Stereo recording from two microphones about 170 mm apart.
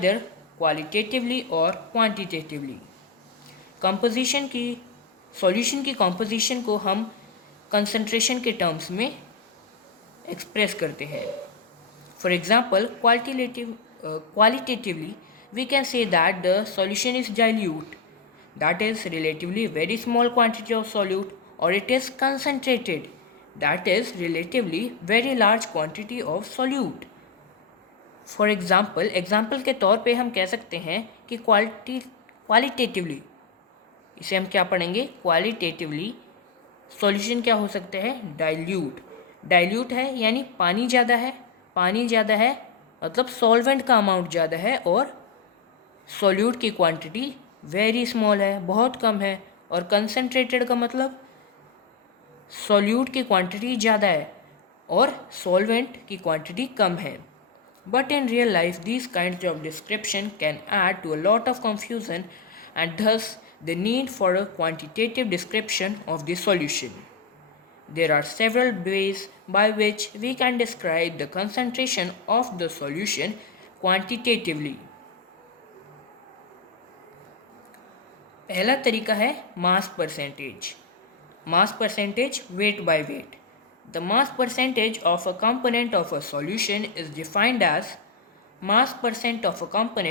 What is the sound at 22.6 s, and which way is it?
Speech, 60° left (ahead or behind).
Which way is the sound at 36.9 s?
70° left (ahead or behind).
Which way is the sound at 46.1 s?
65° left (ahead or behind).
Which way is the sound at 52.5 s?
65° left (ahead or behind).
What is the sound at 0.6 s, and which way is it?
Speech, 55° left (ahead or behind).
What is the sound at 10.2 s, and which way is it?
Speech, 60° left (ahead or behind).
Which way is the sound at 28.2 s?
70° left (ahead or behind).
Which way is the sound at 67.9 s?
60° left (ahead or behind).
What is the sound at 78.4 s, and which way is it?
Speech, 60° left (ahead or behind).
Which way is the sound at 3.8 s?
60° left (ahead or behind).